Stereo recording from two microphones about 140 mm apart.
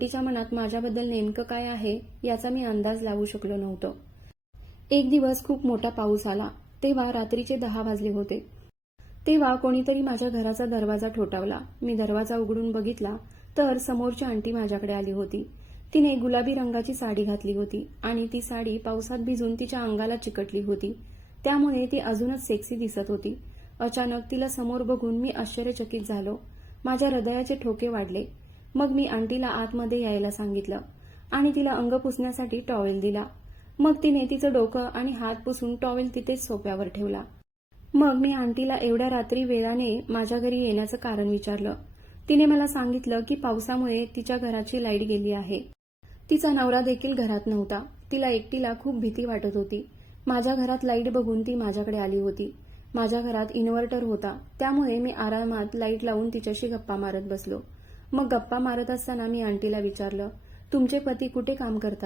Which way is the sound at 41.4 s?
15° right (ahead or behind).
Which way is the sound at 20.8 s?
15° right (ahead or behind).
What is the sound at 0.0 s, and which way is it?
A woman's voice, 15° right (ahead or behind).